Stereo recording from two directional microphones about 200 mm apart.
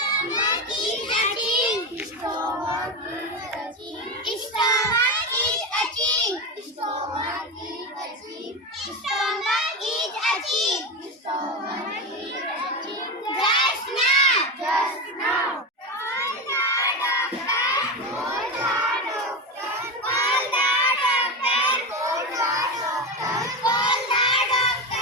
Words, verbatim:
Keep touching. Stomach keep touching. Stomach keep touching. Stomach keep touching. Stomach keep touching. Stomach keep touching. Just now. Just now. All the doctor. All the doctor. All the doctor. All the doctor. All the doctor.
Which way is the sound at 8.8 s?
Centre (ahead or behind).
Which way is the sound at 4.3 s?
20° left (ahead or behind).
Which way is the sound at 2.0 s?
15° right (ahead or behind).